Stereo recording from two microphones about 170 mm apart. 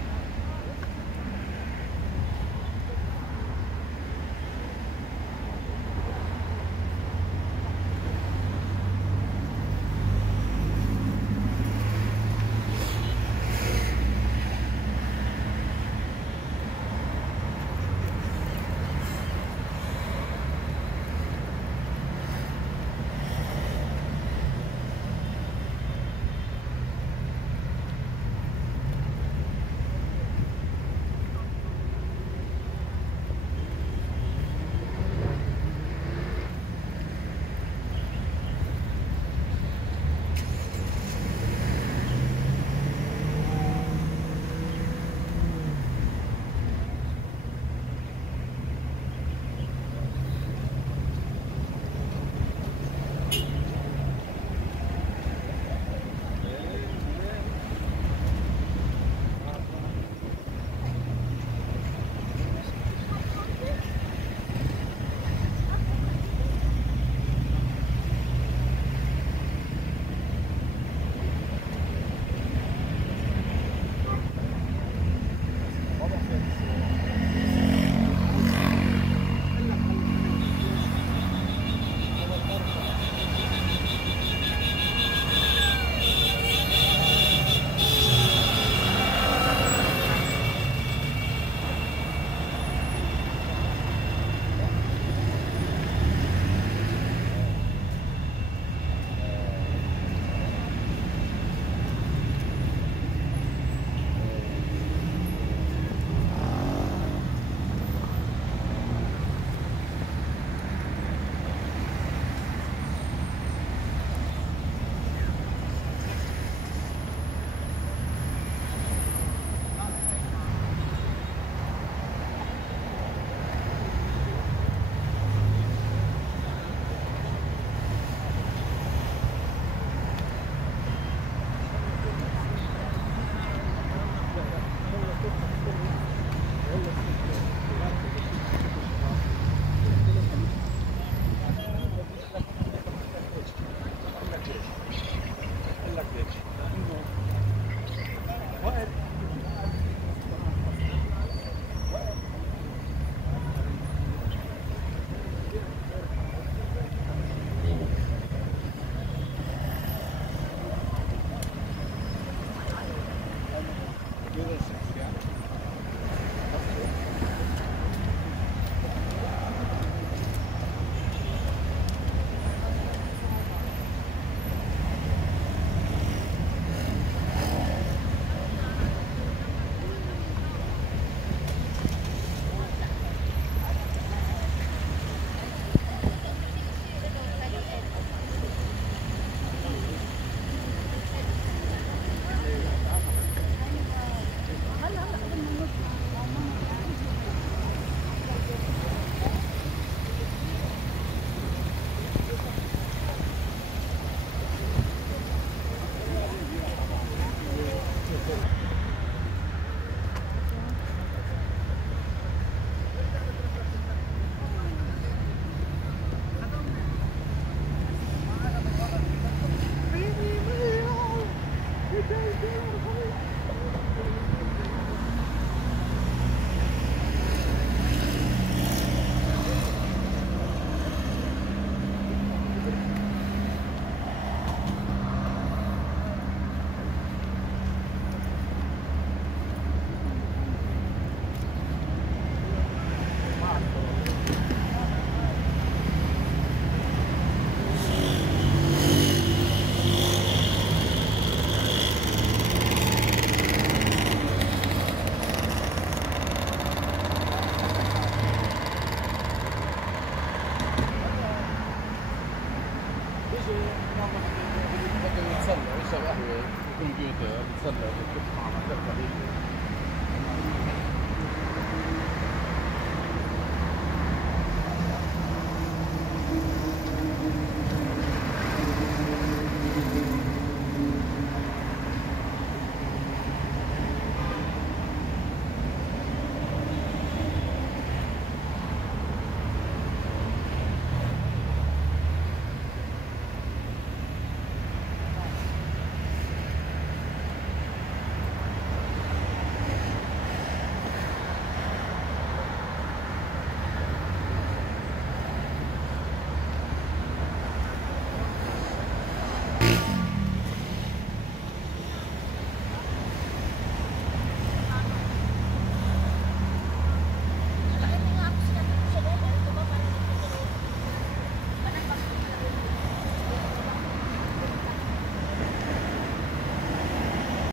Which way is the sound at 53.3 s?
65° right (ahead or behind).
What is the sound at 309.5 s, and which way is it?
Music, 60° right (ahead or behind).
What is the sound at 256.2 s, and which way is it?
Vehicle, 10° right (ahead or behind).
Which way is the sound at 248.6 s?
60° right (ahead or behind).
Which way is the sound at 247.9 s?
40° right (ahead or behind).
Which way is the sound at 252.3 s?
45° right (ahead or behind).